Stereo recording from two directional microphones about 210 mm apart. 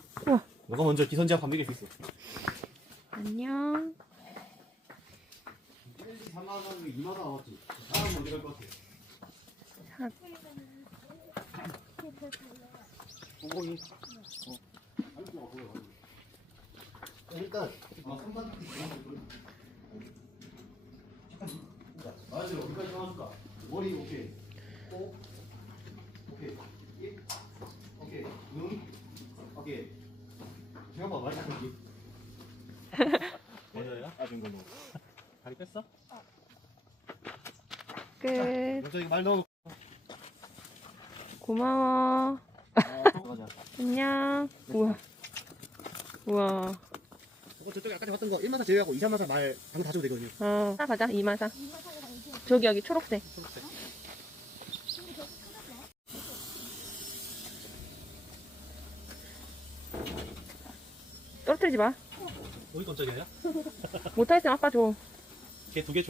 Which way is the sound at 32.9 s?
Centre (ahead or behind).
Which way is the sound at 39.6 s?
20° left (ahead or behind).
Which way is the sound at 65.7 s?
35° right (ahead or behind).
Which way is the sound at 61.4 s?
5° left (ahead or behind).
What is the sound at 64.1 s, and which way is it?
Speech, 5° left (ahead or behind).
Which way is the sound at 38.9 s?
60° left (ahead or behind).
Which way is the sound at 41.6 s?
10° left (ahead or behind).